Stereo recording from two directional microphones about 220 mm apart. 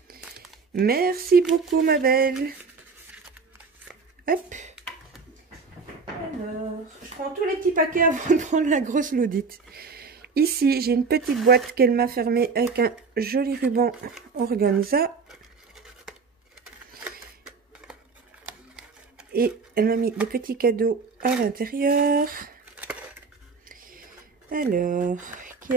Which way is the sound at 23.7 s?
40° right (ahead or behind).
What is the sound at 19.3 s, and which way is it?
Speech, 40° right (ahead or behind).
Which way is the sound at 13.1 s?
45° right (ahead or behind).